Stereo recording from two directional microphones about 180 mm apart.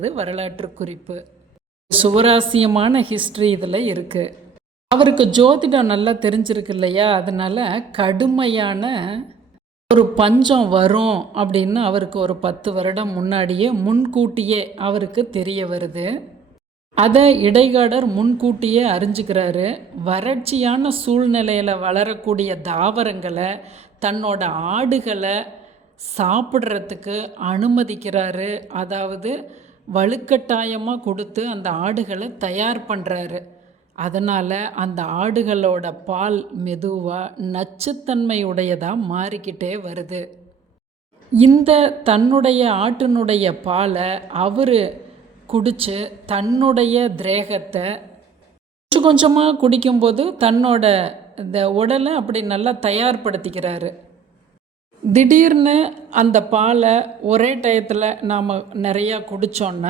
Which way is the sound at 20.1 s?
35° right (ahead or behind).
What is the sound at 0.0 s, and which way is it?
A woman's voice, 35° right (ahead or behind).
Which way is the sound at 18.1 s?
20° right (ahead or behind).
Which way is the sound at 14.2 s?
30° right (ahead or behind).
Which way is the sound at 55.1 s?
45° right (ahead or behind).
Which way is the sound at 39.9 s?
35° right (ahead or behind).